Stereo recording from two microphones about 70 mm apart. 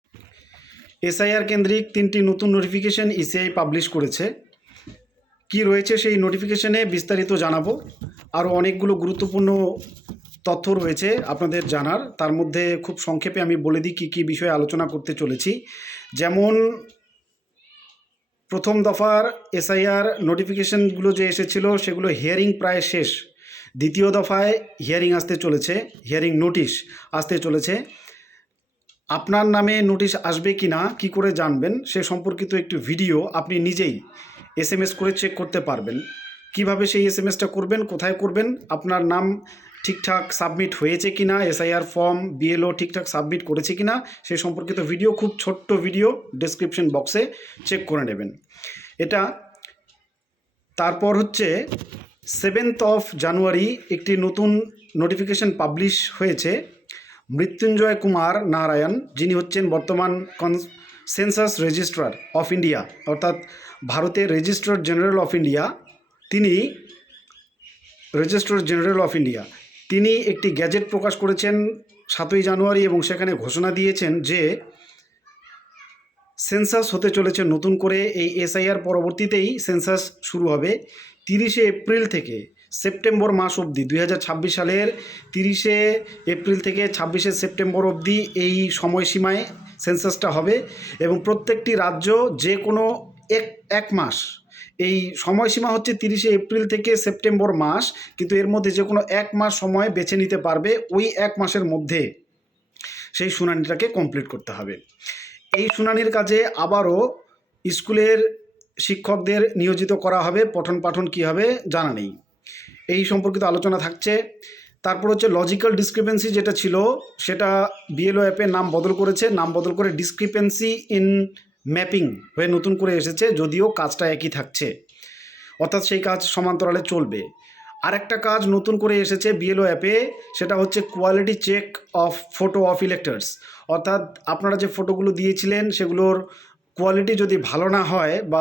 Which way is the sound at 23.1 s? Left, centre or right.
Left.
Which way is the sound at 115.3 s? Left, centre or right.
Left.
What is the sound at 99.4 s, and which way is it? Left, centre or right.
A man's voice, left.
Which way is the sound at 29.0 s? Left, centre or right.
Left.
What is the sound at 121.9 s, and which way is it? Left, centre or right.
Speech, left.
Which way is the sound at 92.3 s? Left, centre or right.
Left.